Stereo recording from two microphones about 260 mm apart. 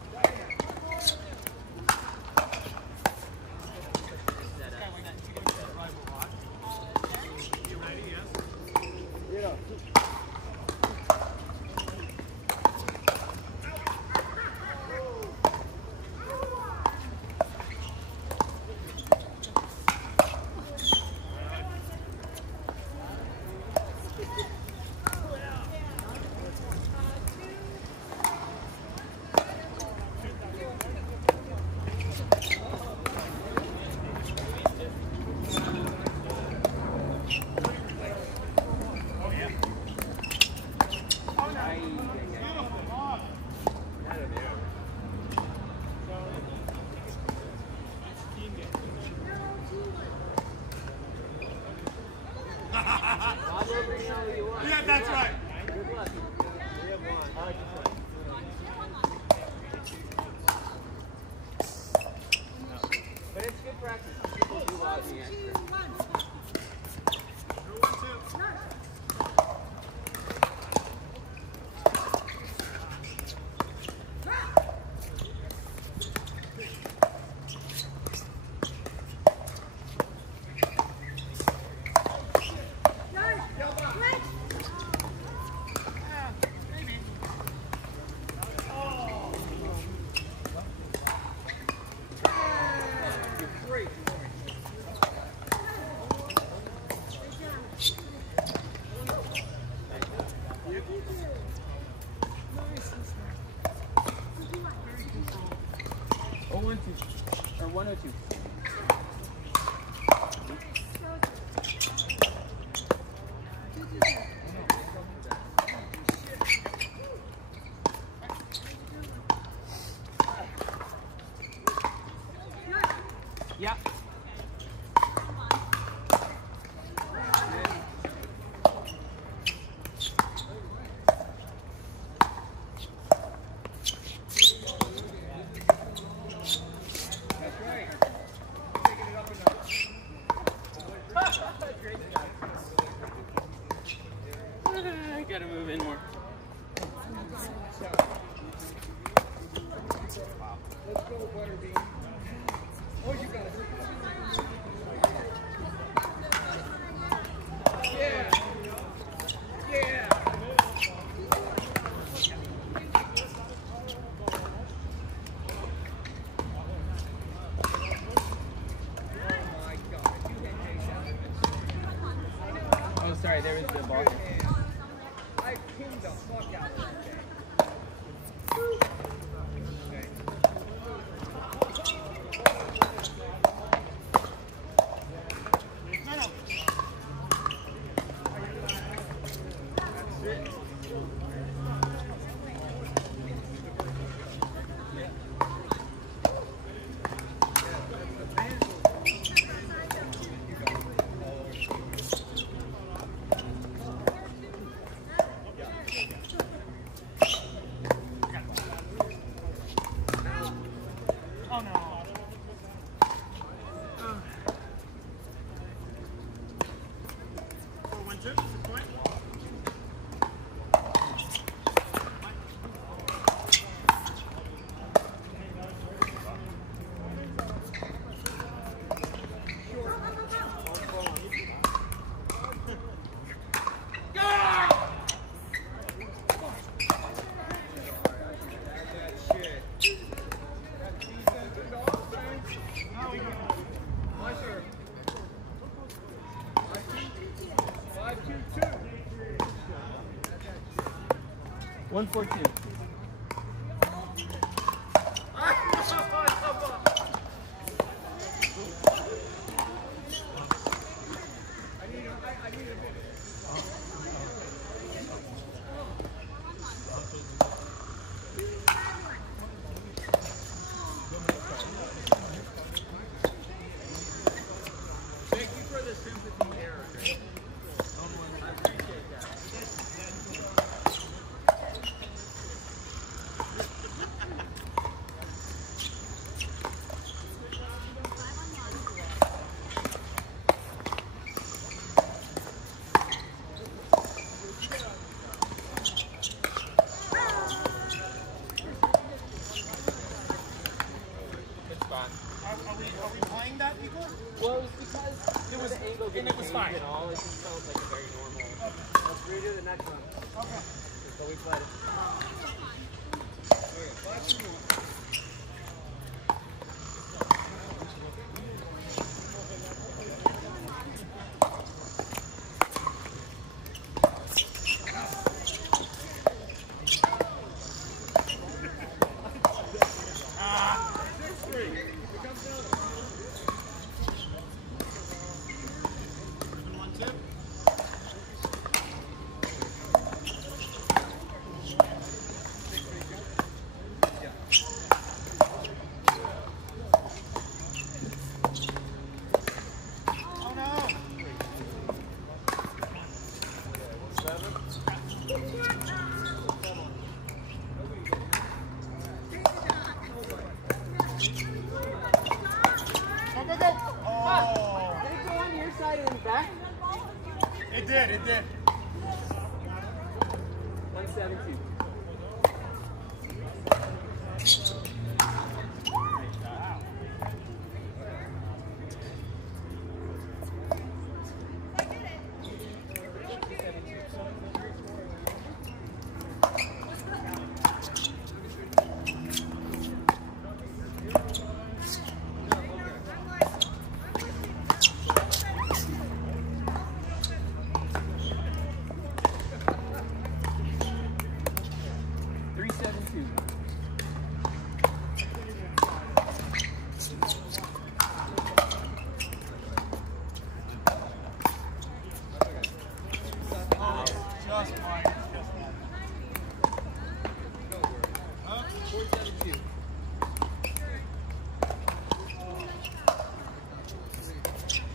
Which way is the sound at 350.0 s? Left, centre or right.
Centre.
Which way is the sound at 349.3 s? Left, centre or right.
Centre.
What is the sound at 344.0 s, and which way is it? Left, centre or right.
Chop, centre.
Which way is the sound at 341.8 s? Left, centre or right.
Centre.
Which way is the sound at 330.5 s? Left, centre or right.
Centre.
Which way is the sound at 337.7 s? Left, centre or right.
Centre.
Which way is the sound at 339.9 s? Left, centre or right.
Centre.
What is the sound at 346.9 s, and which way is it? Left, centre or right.
Chopping, centre.